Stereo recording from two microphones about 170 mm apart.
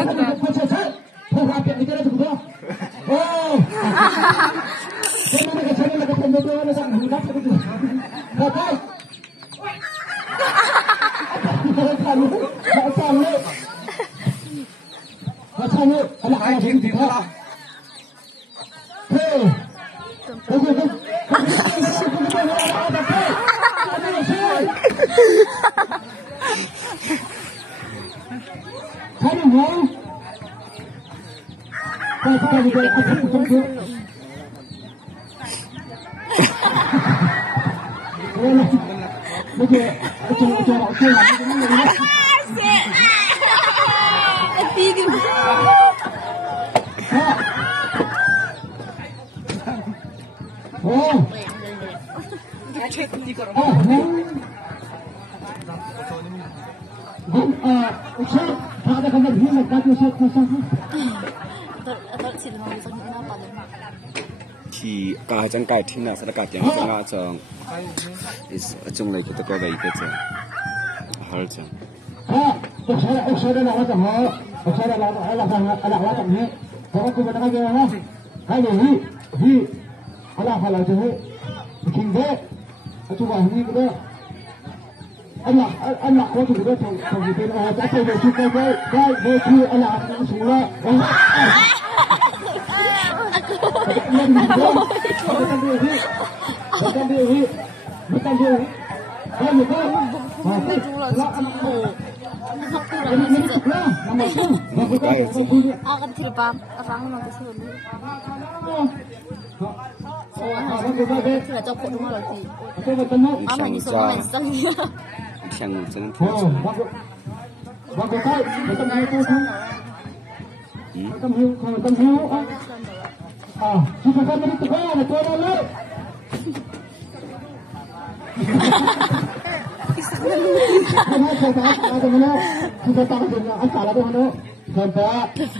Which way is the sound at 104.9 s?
50° right (ahead or behind).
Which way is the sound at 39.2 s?
55° right (ahead or behind).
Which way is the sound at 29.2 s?
15° left (ahead or behind).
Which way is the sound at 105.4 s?
30° right (ahead or behind).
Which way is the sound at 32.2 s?
15° left (ahead or behind).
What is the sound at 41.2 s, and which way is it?
Snicker, 55° right (ahead or behind).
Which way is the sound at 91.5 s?
30° right (ahead or behind).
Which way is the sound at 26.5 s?
45° right (ahead or behind).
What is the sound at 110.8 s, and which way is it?
Speech, 20° left (ahead or behind).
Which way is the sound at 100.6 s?
20° right (ahead or behind).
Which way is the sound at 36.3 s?
50° right (ahead or behind).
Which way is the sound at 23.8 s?
5° right (ahead or behind).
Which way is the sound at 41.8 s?
50° right (ahead or behind).